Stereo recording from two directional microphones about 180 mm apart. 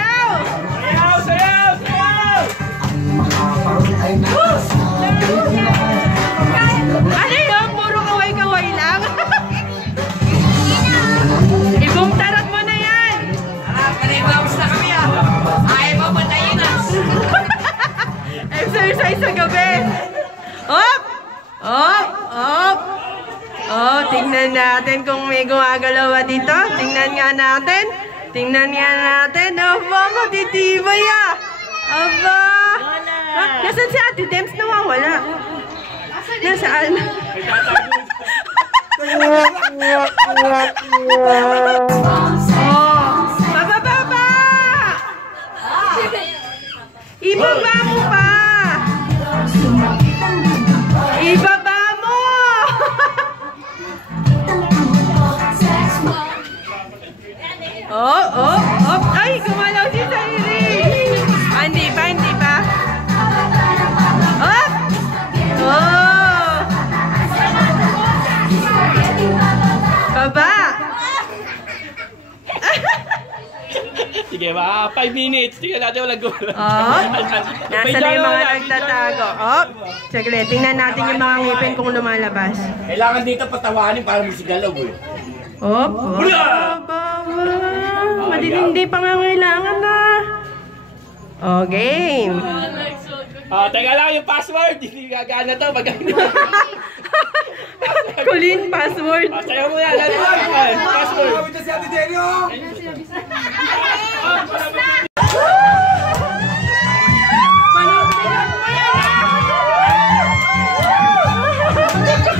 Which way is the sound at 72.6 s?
Centre (ahead or behind).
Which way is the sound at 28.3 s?
5° right (ahead or behind).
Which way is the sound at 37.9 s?
10° right (ahead or behind).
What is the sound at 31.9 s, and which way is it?
Speech, 5° right (ahead or behind).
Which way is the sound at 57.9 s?
Centre (ahead or behind).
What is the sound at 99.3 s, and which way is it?
Speech, 50° right (ahead or behind).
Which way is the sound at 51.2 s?
Centre (ahead or behind).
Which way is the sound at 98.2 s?
5° right (ahead or behind).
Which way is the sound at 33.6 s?
5° right (ahead or behind).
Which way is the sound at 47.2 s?
5° left (ahead or behind).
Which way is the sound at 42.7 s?
5° left (ahead or behind).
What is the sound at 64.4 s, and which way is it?
Music, centre (ahead or behind).